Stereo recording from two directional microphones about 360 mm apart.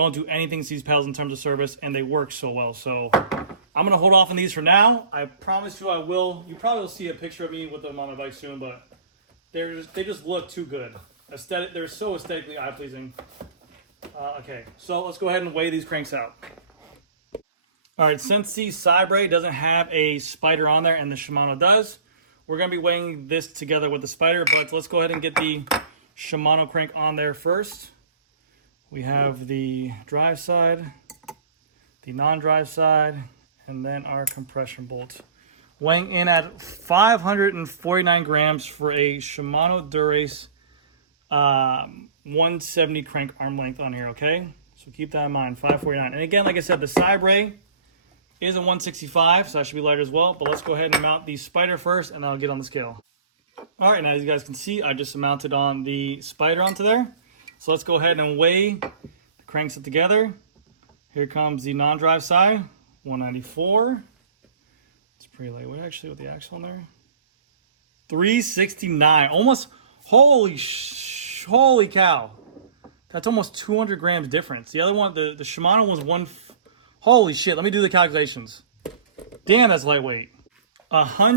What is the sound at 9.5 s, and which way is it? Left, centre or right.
Speech, right.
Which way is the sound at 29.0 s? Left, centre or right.
Right.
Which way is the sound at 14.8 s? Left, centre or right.
Right.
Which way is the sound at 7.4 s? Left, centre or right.
Right.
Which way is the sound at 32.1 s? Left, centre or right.
Right.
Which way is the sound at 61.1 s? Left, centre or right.
Centre.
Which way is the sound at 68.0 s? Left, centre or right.
Right.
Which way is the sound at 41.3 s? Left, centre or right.
Centre.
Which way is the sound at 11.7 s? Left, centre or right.
Right.